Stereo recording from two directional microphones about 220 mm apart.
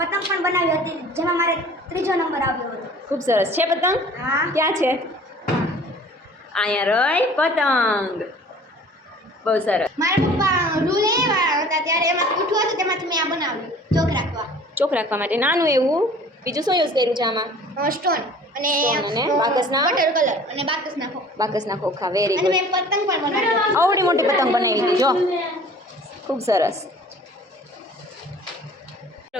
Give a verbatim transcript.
પતંગ પણ બનાવી હતી જેમાં મારે ત્રીજો નંબર આવ્યો હતો. ખૂબ સરસ. છે પતંગ? હા. ક્યાં છે? અહીંયા રહી પતંગ. બહુ સરસ. મારા પપ્પા રૂલ એવા હતા ત્યારે એમાં ઉઠવું હતું તેમાંથી મેં આ બનાવ્યું ચોક રાખવા. ચોક રાખવા માટે નાનું એવું. બીજું શું યુઝ કર્યું છે આમાં? સ્ટોન અને બાકસના વોટર કલર અને બાકસના ખોખા. બાકસના ખોખા. Very good. અને મેં પતંગ પણ બનાવી. આવડી મોટી પતંગ બનાવી દીધી જો. ખૂબ સરસ.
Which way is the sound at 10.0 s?
15° right (ahead or behind).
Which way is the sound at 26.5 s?
15° right (ahead or behind).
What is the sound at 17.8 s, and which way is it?
A woman's voice, 40° right (ahead or behind).